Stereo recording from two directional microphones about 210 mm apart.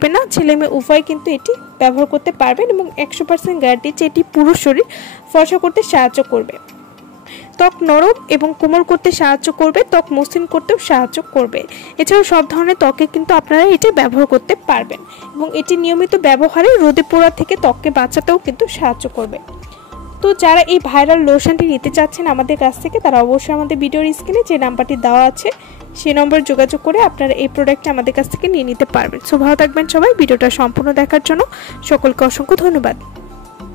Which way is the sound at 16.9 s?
45° left (ahead or behind).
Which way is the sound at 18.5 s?
35° left (ahead or behind).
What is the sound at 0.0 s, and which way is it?
Speech, 50° left (ahead or behind).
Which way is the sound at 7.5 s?
40° left (ahead or behind).